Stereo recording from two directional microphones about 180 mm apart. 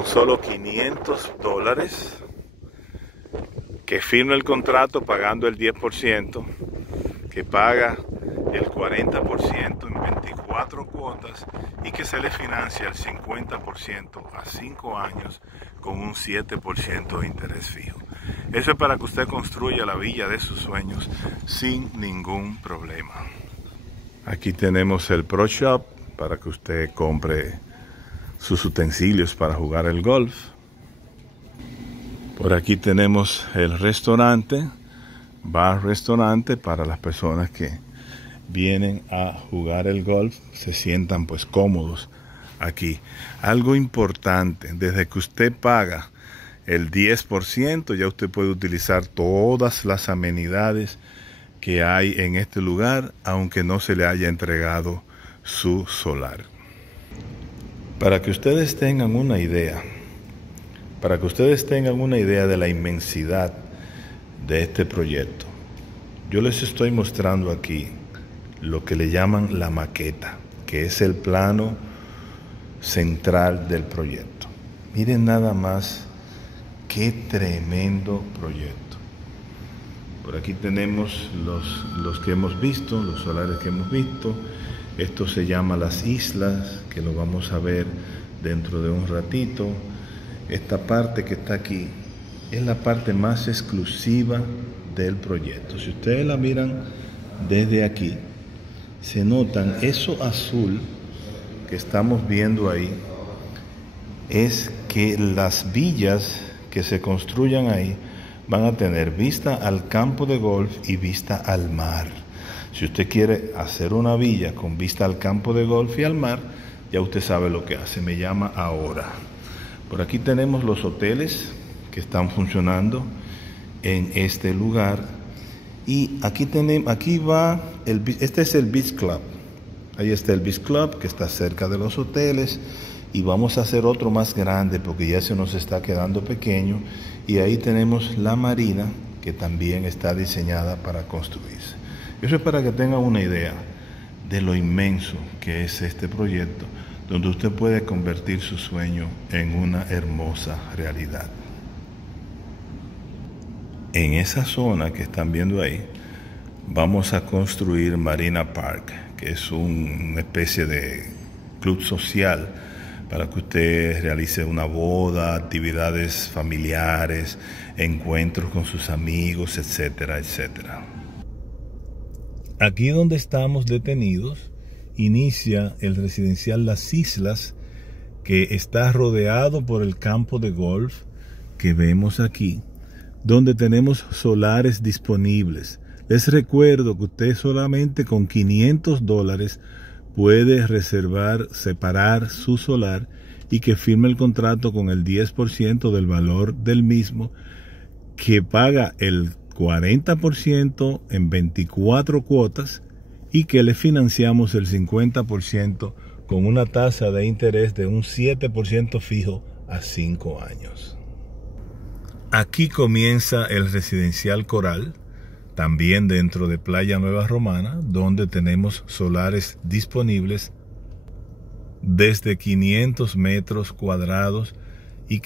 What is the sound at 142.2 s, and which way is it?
A man's voice, 10° right (ahead or behind).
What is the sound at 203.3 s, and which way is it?
Speech, 10° right (ahead or behind).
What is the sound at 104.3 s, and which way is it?
A man's voice, 10° right (ahead or behind).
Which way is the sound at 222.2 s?
Centre (ahead or behind).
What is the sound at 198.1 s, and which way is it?
Speech, 10° right (ahead or behind).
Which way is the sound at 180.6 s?
20° right (ahead or behind).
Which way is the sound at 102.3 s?
10° right (ahead or behind).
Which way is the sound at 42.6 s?
10° right (ahead or behind).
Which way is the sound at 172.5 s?
5° right (ahead or behind).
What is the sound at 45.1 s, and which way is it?
Speech, 10° right (ahead or behind).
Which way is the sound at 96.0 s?
40° right (ahead or behind).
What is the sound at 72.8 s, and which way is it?
A man's voice, 15° right (ahead or behind).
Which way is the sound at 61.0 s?
5° right (ahead or behind).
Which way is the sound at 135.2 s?
25° right (ahead or behind).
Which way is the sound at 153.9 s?
5° right (ahead or behind).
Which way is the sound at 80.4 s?
5° left (ahead or behind).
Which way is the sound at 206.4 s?
30° right (ahead or behind).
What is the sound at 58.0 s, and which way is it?
A man's voice, centre (ahead or behind).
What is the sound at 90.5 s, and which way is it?
A man's voice, 10° right (ahead or behind).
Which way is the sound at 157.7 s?
Centre (ahead or behind).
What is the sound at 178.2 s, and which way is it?
Speech, 10° right (ahead or behind).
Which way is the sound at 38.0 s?
35° right (ahead or behind).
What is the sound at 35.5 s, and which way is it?
Speech, 20° right (ahead or behind).